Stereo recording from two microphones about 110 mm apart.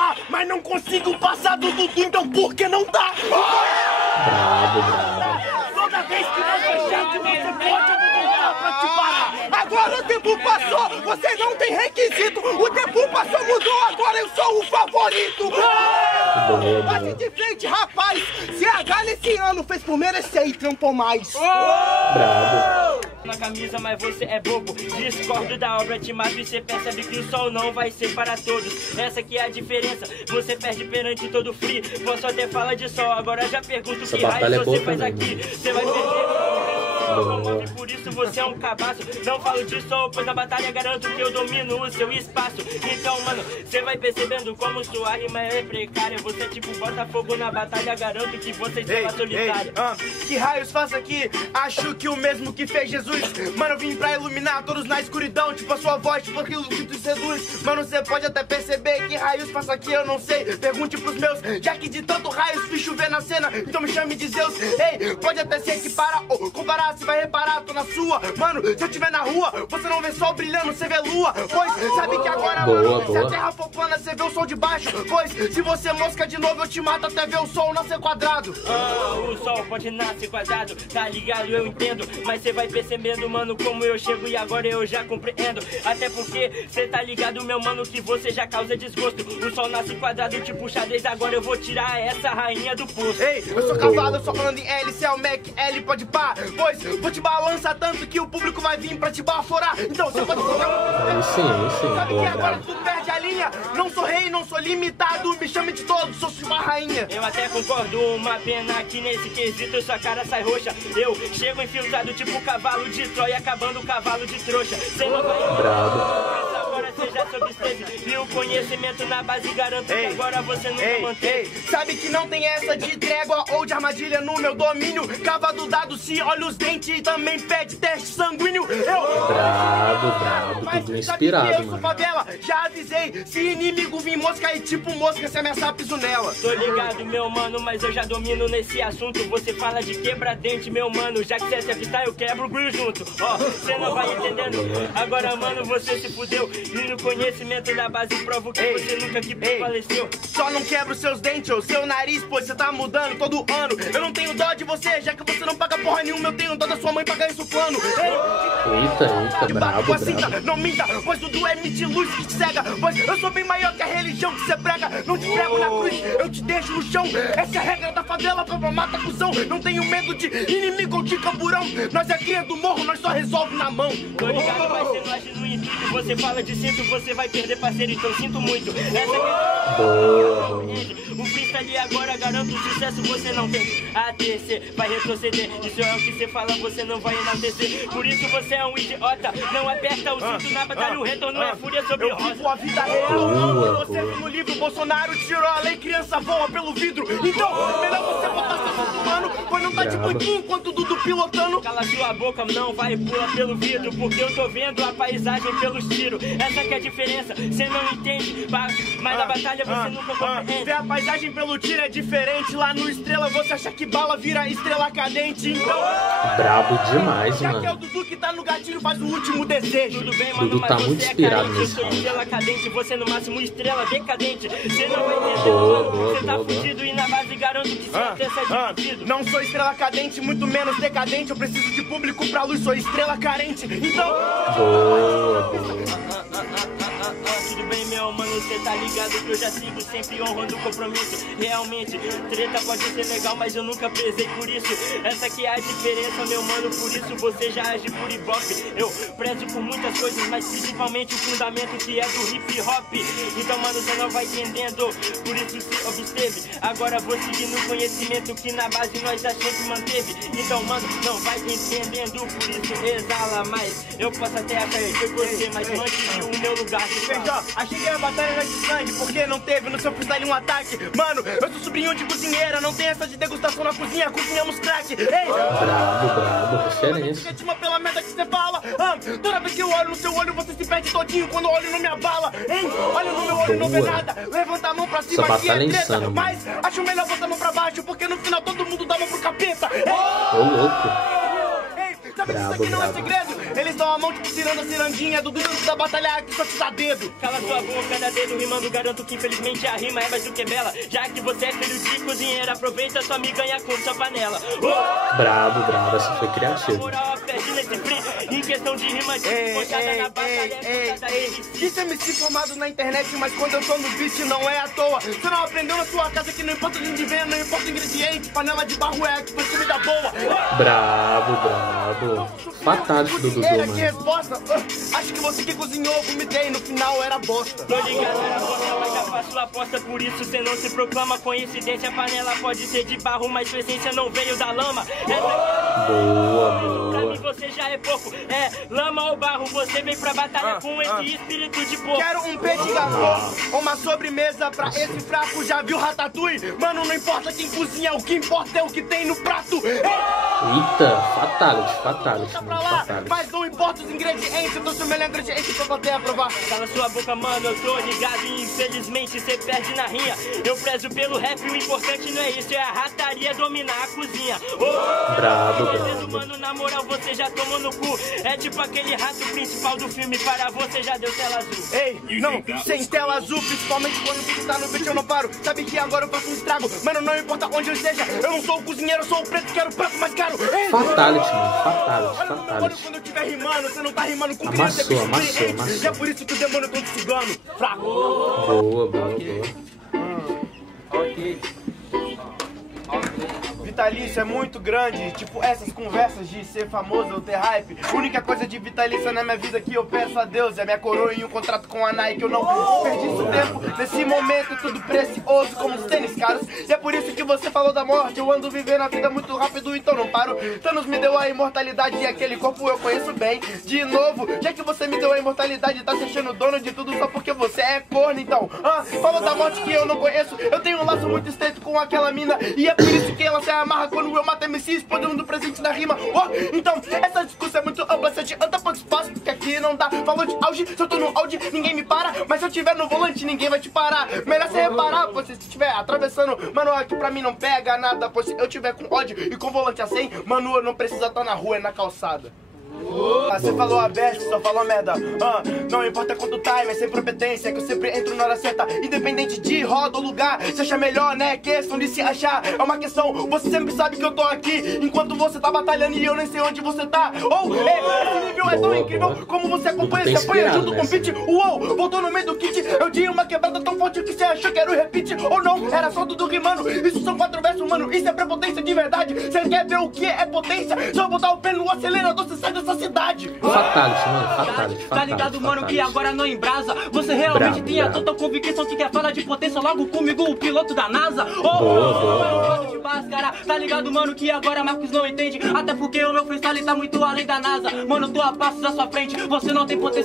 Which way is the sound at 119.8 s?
10° right (ahead or behind).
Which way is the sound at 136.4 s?
15° left (ahead or behind).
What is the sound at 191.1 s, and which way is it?
Speech, 5° left (ahead or behind).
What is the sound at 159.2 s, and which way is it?
Music, centre (ahead or behind).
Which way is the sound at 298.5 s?
25° left (ahead or behind).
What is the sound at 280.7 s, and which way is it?
Speech, centre (ahead or behind).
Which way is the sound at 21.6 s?
20° right (ahead or behind).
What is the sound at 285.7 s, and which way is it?
Speech, 5° right (ahead or behind).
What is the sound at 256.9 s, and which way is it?
Music, centre (ahead or behind).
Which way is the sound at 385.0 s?
Centre (ahead or behind).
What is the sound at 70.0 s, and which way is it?
Speech, 5° right (ahead or behind).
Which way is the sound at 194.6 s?
10° right (ahead or behind).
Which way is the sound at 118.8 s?
20° left (ahead or behind).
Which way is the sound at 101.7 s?
10° right (ahead or behind).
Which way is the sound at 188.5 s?
15° left (ahead or behind).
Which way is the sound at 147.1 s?
5° left (ahead or behind).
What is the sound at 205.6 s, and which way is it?
Speech, centre (ahead or behind).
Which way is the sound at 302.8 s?
10° left (ahead or behind).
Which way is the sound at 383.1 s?
Centre (ahead or behind).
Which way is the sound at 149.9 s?
10° right (ahead or behind).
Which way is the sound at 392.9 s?
Centre (ahead or behind).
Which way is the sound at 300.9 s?
10° left (ahead or behind).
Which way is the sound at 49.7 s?
10° right (ahead or behind).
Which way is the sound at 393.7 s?
5° right (ahead or behind).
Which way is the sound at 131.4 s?
5° right (ahead or behind).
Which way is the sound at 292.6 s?
Centre (ahead or behind).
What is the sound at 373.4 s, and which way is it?
Music, 5° left (ahead or behind).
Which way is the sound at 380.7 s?
40° right (ahead or behind).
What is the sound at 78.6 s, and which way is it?
Speech, 15° left (ahead or behind).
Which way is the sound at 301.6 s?
Centre (ahead or behind).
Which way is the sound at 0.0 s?
5° left (ahead or behind).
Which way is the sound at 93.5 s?
10° right (ahead or behind).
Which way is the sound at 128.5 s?
Centre (ahead or behind).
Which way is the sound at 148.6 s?
10° right (ahead or behind).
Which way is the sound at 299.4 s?
5° left (ahead or behind).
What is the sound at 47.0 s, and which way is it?
Speech, 15° left (ahead or behind).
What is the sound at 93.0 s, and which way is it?
Speech, 10° right (ahead or behind).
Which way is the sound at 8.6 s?
10° left (ahead or behind).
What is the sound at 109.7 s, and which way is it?
Speech, 15° left (ahead or behind).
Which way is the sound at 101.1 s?
40° right (ahead or behind).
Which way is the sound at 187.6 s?
Centre (ahead or behind).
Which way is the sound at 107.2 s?
15° left (ahead or behind).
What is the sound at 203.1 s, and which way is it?
Speech, centre (ahead or behind).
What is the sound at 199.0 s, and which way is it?
Speech, centre (ahead or behind).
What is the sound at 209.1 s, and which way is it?
Speech, 10° left (ahead or behind).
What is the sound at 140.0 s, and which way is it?
Speech, 10° left (ahead or behind).